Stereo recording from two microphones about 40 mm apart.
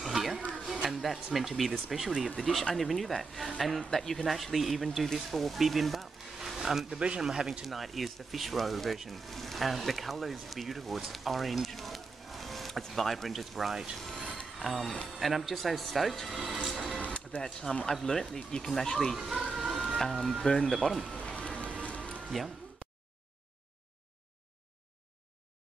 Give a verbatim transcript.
here, and that's meant to be the specialty of the dish. I never knew that, and that you can actually even do this for bibimbap. Um, the version I'm having tonight is the fish roe version. Um, the colour is beautiful. It's orange, it's vibrant, it's bright, um, and I'm just so stoked that um, I've learnt that you can actually um, burn the bottom. Yeah.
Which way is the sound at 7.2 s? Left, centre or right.
Centre.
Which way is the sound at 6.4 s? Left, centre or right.
Centre.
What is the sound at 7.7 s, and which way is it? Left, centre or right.
Speech, centre.